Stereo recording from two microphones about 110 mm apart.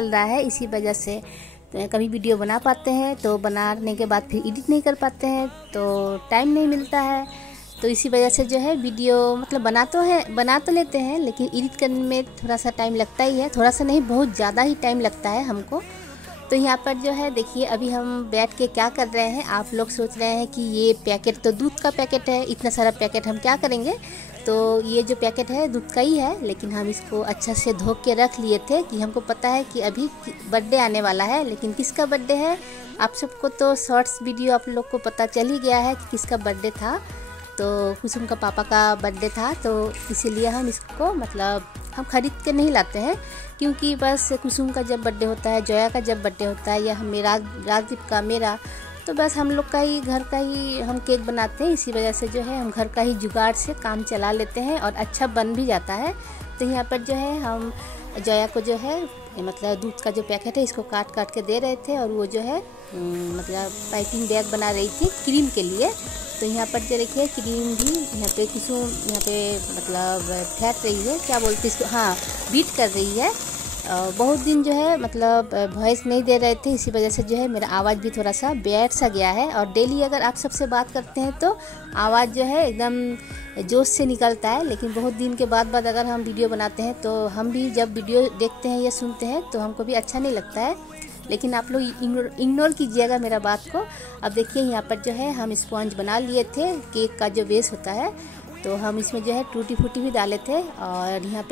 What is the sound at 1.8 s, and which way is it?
A woman's voice, 20° left (ahead or behind).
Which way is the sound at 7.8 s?
10° left (ahead or behind).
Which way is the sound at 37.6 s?
25° left (ahead or behind).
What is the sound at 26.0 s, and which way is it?
A woman's voice, 35° left (ahead or behind).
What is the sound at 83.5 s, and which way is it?
Speech, 30° left (ahead or behind).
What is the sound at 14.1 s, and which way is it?
A woman's voice, 20° left (ahead or behind).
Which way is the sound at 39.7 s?
20° left (ahead or behind).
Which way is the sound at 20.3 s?
25° left (ahead or behind).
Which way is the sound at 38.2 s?
40° left (ahead or behind).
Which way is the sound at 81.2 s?
25° left (ahead or behind).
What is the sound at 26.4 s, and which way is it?
A woman's voice, 20° left (ahead or behind).